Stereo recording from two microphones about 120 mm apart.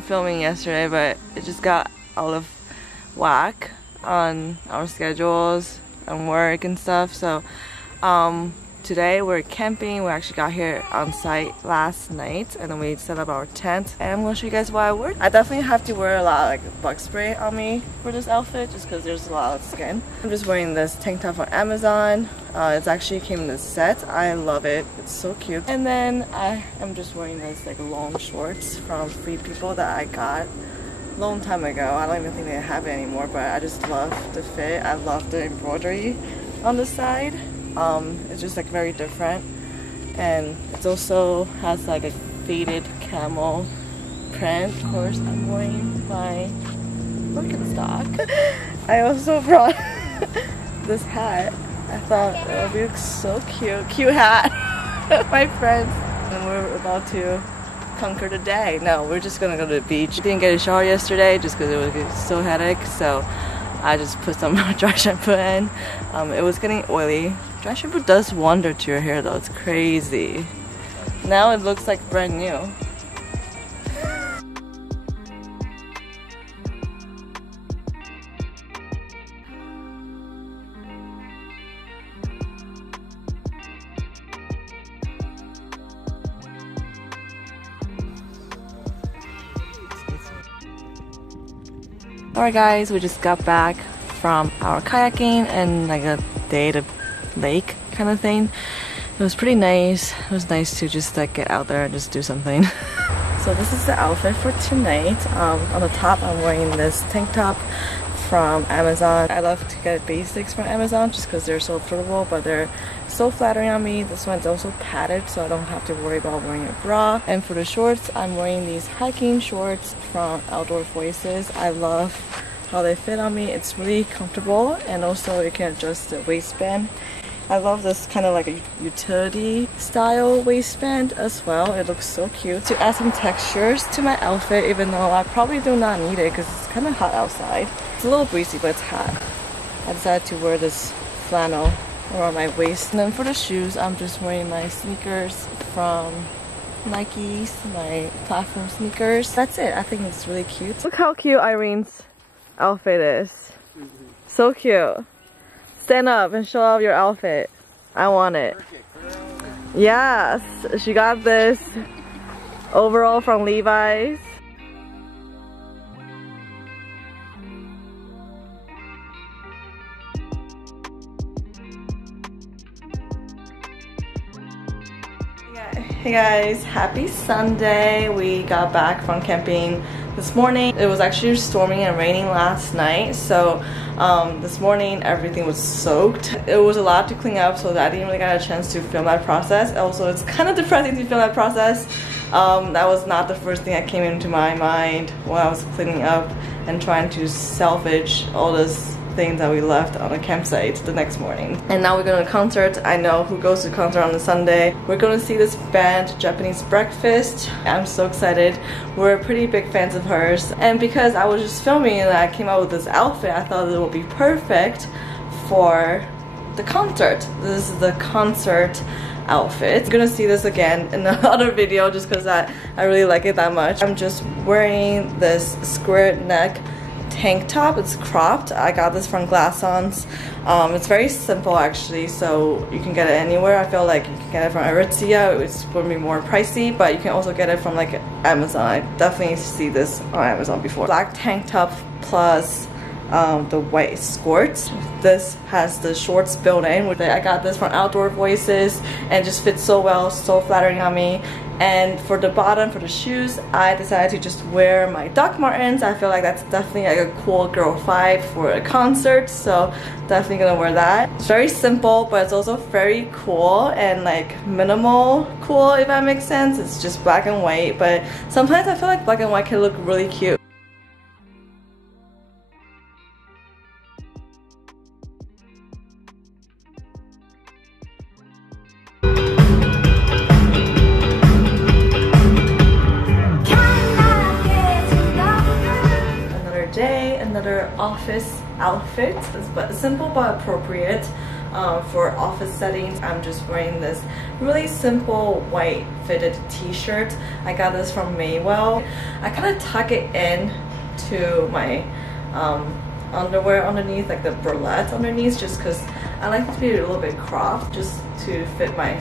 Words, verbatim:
filming yesterday, but it just got out of whack on our schedules and work and stuff. So um, today we're camping. We actually got here on site last night and then we set up our tent, and I'm gonna show you guys why I work. I definitely have to wear a lot of like bug spray on me for this outfit just because there's a lot of skin. I'm just wearing this tank top from Amazon. Uh, it's actually came in this set. I love it. It's so cute. And then I am just wearing this like long shorts from Free People that I got a long time ago. I don't even think they have it anymore, but I just love the fit. I love the embroidery on the side. Um, it's just like very different, and it also has like a faded camel print. Of course, I'm wearing my Birkenstock. I also brought this hat. I thought it would be so cute, cute hat. My friends, and we're about to conquer the day. No, we're just gonna go to the beach. Didn't get a shower yesterday just because it was so headache, so I just put some dry shampoo in. Um, it was getting oily. Dry shampoo does wonder to your hair though, it's crazy. Now it looks like brand new. Alright guys, we just got back from our kayaking and like a day at a lake kind of thing. It was pretty nice. It was nice to just like get out there and just do something. So this is the outfit for tonight. Um, on the top I'm wearing this tank top from Amazon. I love to get basics from Amazon just because they're so affordable, but they're so flattering on me. This one's also padded, so I don't have to worry about wearing a bra. And for the shorts, I'm wearing these hiking shorts from Outdoor Voices. I love how they fit on me. It's really comfortable, and also you can adjust the waistband. I love this kind of like a utility style waistband as well. It looks so cute. To add some textures to my outfit, even though I probably do not need it because it's kind of hot outside. It's a little breezy, but it's hot. I decided to wear this flannel around my waist. And then for the shoes, I'm just wearing my sneakers from Nike's, my platform sneakers. That's it. I think it's really cute. Look how cute Irene's outfit is. So cute. Stand up and show off your outfit. I want it. Yes, she got this overall from Levi's. Hey guys, happy Sunday. We got back from camping this morning. It was actually storming and raining last night, so um, this morning everything was soaked. It was a lot to clean up, so that I didn't really get a chance to film that process. Also, it's kind of depressing to film that process. Um, that was not the first thing that came into my mind when I was cleaning up and trying to salvage all this things that we left on a campsite the next morning. And now we're going to a concert. I know who goes to concert on the Sunday. We're going to see this band, Japanese Breakfast. I'm so excited. We're pretty big fans of hers. And because I was just filming and I came out with this outfit, I thought it would be perfect for the concert. This is the concert outfit. You're gonna see this again in another video just because I, I really like it that much. I'm just wearing this square neck tank top. It's cropped. I got this from Glassons. Um, it's very simple actually, so you can get it anywhere. I feel like you can get it from Aritzia. It's going to be more pricey, but you can also get it from like Amazon. I definitely see this on Amazon before. Black tank top plus um, the white skirts. This has the shorts built in. I got this from Outdoor Voices and it just fits so well, so flattering on me. And for the bottom, for the shoes, I decided to just wear my Doc Martens. I feel like that's definitely like a cool girl vibe for a concert, so definitely gonna wear that. It's very simple, but it's also very cool and like minimal cool, if that makes sense. It's just black and white, but sometimes I feel like black and white can look really cute. Another office outfit, but simple but appropriate uh, for office settings. I'm just wearing this really simple white fitted t-shirt. I got this from Maywell. I kind of tuck it in to my um, underwear underneath, like the bralette underneath, just because I like it to be a little bit cropped just to fit my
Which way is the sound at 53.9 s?
5° left (ahead or behind).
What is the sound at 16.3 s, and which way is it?
A woman's voice, centre (ahead or behind).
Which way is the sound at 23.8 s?
Centre (ahead or behind).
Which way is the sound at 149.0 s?
5° right (ahead or behind).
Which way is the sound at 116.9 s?
Centre (ahead or behind).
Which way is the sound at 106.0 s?
Centre (ahead or behind).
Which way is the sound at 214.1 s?
Centre (ahead or behind).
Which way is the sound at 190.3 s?
5° right (ahead or behind).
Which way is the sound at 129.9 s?
Centre (ahead or behind).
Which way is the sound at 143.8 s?
10° right (ahead or behind).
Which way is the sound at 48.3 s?
Centre (ahead or behind).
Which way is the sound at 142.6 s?
Centre (ahead or behind).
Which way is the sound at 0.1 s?
Centre (ahead or behind).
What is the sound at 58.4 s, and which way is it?
Speech, 5° left (ahead or behind).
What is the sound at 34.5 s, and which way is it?
A woman's voice, 5° right (ahead or behind).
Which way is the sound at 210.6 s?
5° left (ahead or behind).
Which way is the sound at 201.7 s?
Centre (ahead or behind).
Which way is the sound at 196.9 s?
5° right (ahead or behind).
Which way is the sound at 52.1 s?
10° left (ahead or behind).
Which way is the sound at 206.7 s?
Centre (ahead or behind).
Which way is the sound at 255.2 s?
Centre (ahead or behind).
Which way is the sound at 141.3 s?
15° right (ahead or behind).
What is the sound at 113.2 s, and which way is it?
Speech, 5° right (ahead or behind).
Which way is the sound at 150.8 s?
20° left (ahead or behind).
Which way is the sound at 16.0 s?
10° right (ahead or behind).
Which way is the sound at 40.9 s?
Centre (ahead or behind).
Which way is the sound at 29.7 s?
5° right (ahead or behind).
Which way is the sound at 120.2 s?
5° right (ahead or behind).